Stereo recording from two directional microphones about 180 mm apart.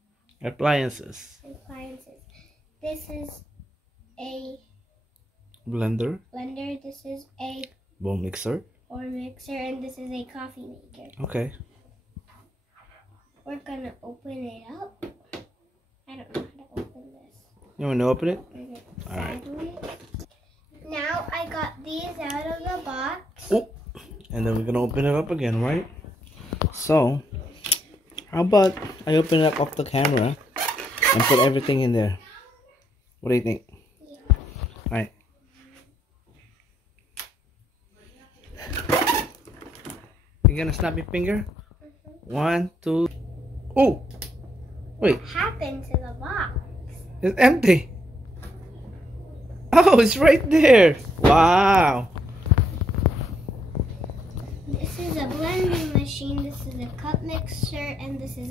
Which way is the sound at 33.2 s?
15° left (ahead or behind).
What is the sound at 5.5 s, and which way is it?
Speech, 5° right (ahead or behind).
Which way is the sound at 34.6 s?
10° left (ahead or behind).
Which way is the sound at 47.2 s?
5° right (ahead or behind).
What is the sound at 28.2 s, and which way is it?
Speech, 20° left (ahead or behind).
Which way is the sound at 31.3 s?
25° left (ahead or behind).